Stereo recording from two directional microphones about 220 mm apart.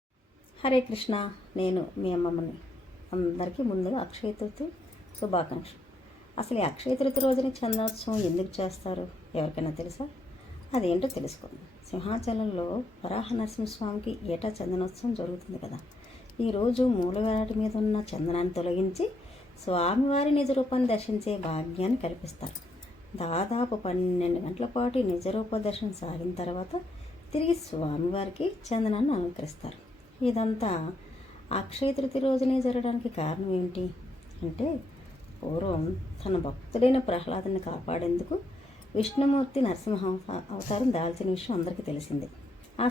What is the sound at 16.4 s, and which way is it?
Speech, 25° left (ahead or behind).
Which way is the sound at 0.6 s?
25° left (ahead or behind).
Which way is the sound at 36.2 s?
25° left (ahead or behind).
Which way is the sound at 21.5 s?
30° left (ahead or behind).